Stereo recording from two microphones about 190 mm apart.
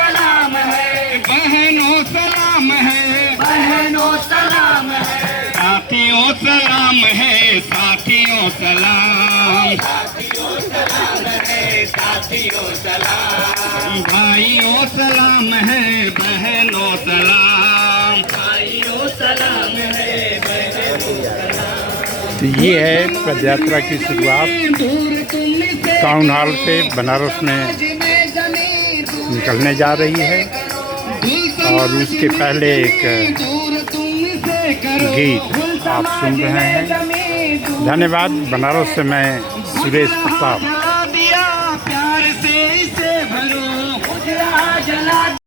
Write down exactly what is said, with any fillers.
सलाम है, बहनों सलाम है, बहनों सलाम है, साथियों सलाम है, साथियों सलाम, साथियों सलाम है, साथियों सलाम, भाइयों सलाम है, बहनों सलाम, भाइयों सलाम है, बहनों सलाम। ये है पद यात्रा की शुरुआत टाउन हॉल से बनारस में निकलने जा रही है और उसके पहले एक गीत आप सुन रहे हैं। धन्यवाद। बनारस से मैं सुरेश प्रताप।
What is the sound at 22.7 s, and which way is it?
A man's voice, centre (ahead or behind).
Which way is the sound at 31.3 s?
20° left (ahead or behind).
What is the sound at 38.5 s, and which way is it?
Music, 10° right (ahead or behind).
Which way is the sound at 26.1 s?
5° left (ahead or behind).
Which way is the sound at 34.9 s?
Centre (ahead or behind).